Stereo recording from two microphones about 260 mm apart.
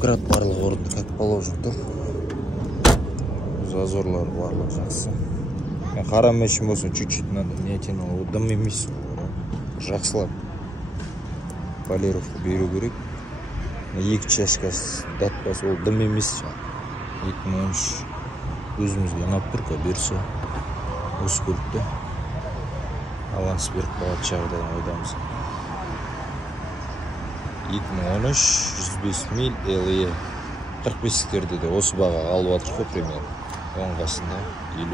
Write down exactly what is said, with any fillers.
Град барлық орынды как положено тұр. Зазорлар барлық жақсы. Қара мәшін болса, чуть-чуть надо не тянул. Дым емес. Жақсылап. Полировку беру керек. Екі чашкасы датпасы ол дым емес. екі мың он үш өзімізге ұнап тұр, берсе осы көлікті аванс беріп қалады жағдайын ойдамыз. екі мың он үш жүз бес миль эл е қырық бестерде де осы баға алып жатыр ғой, примерно он қасында елу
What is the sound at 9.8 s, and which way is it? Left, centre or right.
Speech, centre.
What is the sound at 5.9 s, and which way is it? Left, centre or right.
Speech, centre.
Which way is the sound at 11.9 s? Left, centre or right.
Centre.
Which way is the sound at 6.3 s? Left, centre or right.
Centre.